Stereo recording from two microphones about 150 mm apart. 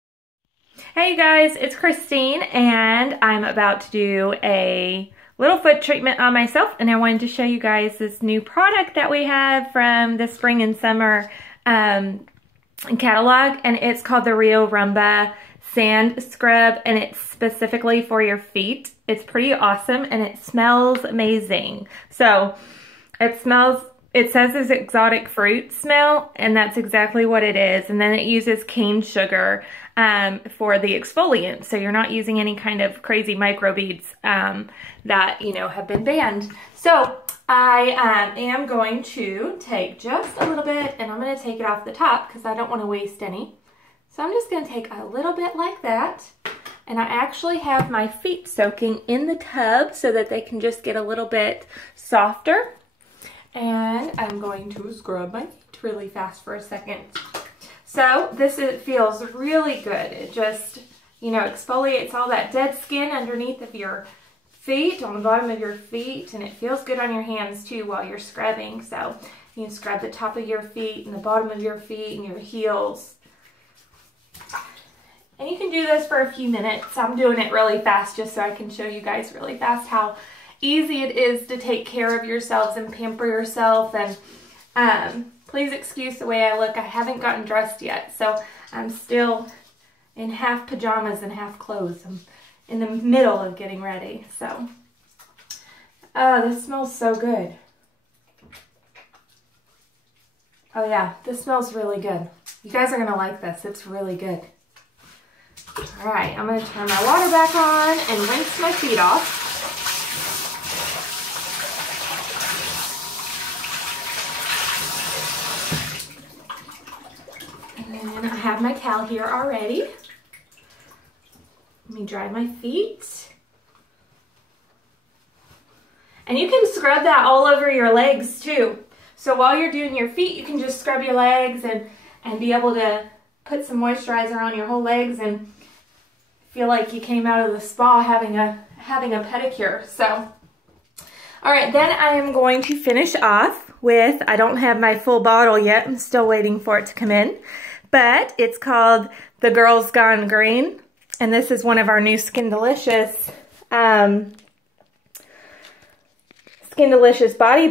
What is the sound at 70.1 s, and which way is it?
Speech, 15° left (ahead or behind).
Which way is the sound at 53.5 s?
25° left (ahead or behind).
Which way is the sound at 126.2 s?
Centre (ahead or behind).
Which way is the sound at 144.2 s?
25° right (ahead or behind).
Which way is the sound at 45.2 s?
5° left (ahead or behind).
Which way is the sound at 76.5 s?
Centre (ahead or behind).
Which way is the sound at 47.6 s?
5° right (ahead or behind).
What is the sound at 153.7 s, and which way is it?
A woman's voice, 15° left (ahead or behind).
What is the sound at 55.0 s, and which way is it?
A woman's voice, centre (ahead or behind).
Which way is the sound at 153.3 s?
Centre (ahead or behind).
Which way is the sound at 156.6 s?
10° left (ahead or behind).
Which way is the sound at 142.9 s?
15° right (ahead or behind).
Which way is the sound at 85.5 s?
5° left (ahead or behind).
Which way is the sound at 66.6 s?
10° left (ahead or behind).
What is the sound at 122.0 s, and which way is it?
A woman's voice, 5° left (ahead or behind).